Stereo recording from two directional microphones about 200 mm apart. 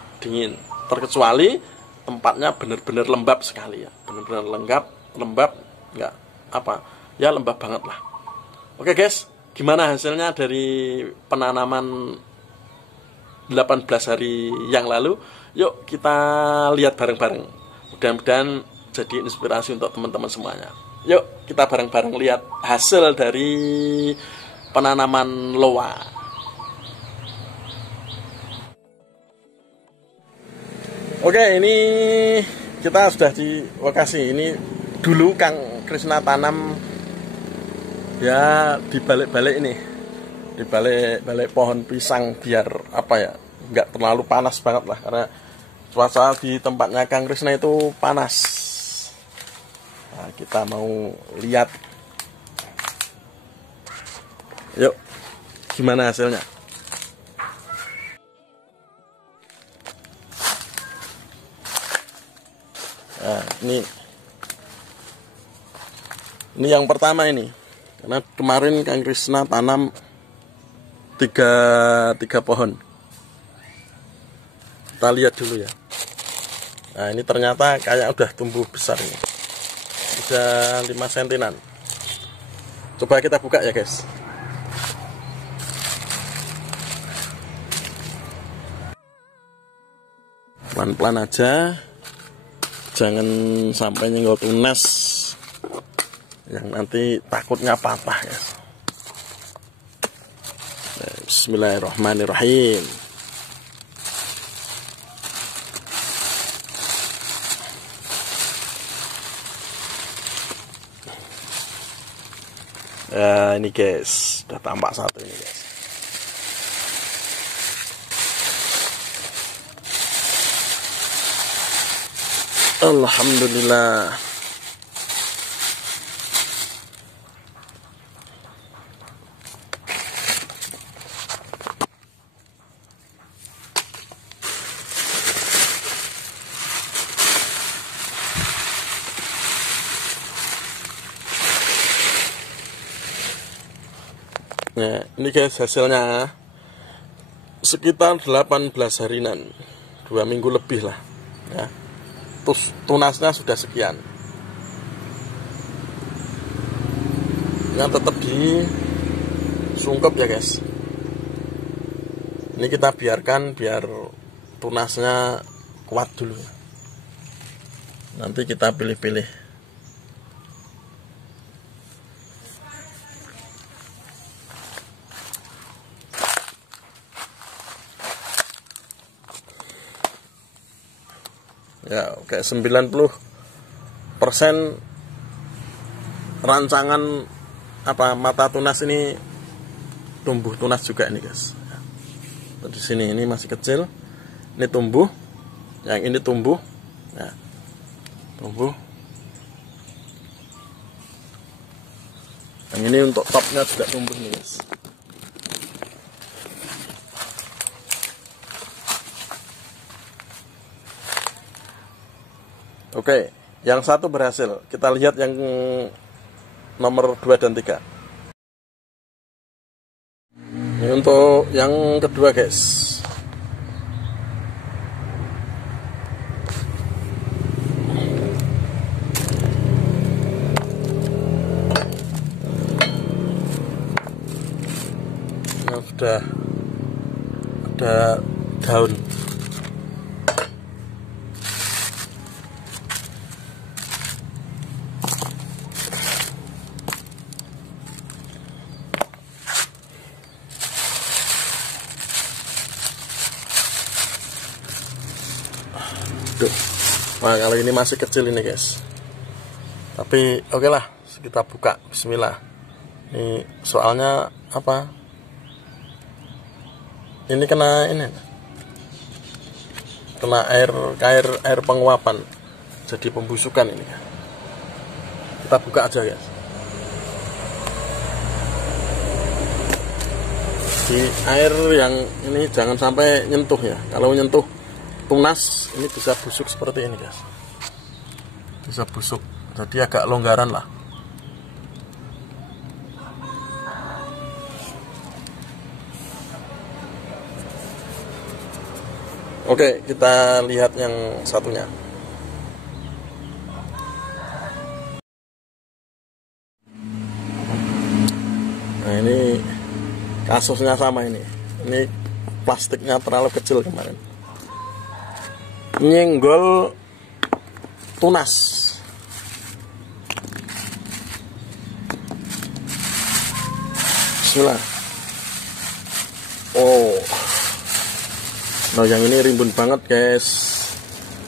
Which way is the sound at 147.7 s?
25° right (ahead or behind).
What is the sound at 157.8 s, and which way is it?
A man's voice, 20° right (ahead or behind).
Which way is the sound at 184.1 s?
20° right (ahead or behind).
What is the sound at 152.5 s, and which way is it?
A man's voice, 20° right (ahead or behind).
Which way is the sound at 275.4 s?
5° left (ahead or behind).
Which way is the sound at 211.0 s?
10° left (ahead or behind).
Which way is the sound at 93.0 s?
35° left (ahead or behind).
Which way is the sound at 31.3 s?
15° right (ahead or behind).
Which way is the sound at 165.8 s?
25° right (ahead or behind).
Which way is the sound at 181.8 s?
15° right (ahead or behind).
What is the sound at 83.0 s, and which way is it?
Speech, 15° right (ahead or behind).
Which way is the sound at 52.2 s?
5° right (ahead or behind).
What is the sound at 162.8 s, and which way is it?
A man's voice, 20° right (ahead or behind).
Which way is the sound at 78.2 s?
20° right (ahead or behind).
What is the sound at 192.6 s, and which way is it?
A man's voice, 20° right (ahead or behind).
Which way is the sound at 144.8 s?
25° right (ahead or behind).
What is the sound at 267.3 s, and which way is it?
Speech, 15° left (ahead or behind).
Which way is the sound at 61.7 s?
Centre (ahead or behind).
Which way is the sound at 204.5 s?
40° left (ahead or behind).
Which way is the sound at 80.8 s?
25° right (ahead or behind).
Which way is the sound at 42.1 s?
Centre (ahead or behind).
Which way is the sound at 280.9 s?
20° left (ahead or behind).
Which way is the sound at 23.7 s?
Centre (ahead or behind).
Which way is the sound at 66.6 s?
20° right (ahead or behind).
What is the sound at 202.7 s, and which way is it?
Speech, 20° right (ahead or behind).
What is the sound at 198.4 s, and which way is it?
Speech, 15° right (ahead or behind).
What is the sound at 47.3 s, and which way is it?
Speech, 5° left (ahead or behind).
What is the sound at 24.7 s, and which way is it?
A man's voice, centre (ahead or behind).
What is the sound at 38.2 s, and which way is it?
Speech, 15° right (ahead or behind).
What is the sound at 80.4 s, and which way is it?
Speech, 10° right (ahead or behind).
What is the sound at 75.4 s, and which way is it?
Speech, 10° right (ahead or behind).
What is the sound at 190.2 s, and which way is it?
Speech, 10° right (ahead or behind).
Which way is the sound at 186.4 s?
25° right (ahead or behind).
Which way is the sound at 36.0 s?
5° right (ahead or behind).